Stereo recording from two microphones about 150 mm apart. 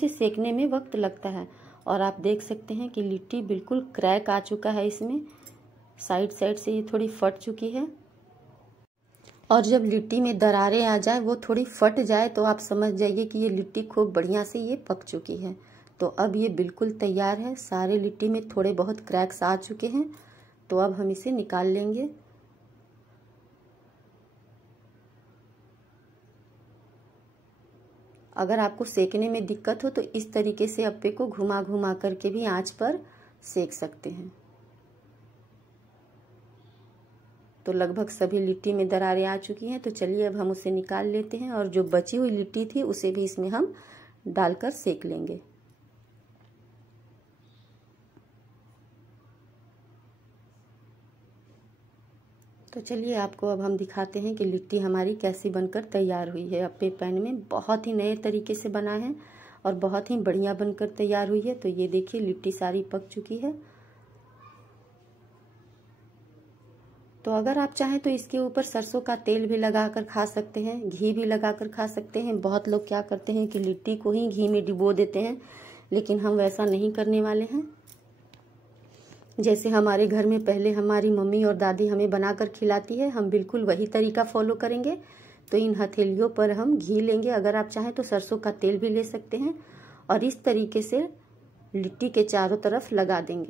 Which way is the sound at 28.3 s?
15° right (ahead or behind).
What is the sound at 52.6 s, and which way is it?
A woman's voice, 15° right (ahead or behind).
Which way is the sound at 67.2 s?
15° right (ahead or behind).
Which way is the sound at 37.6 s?
15° right (ahead or behind).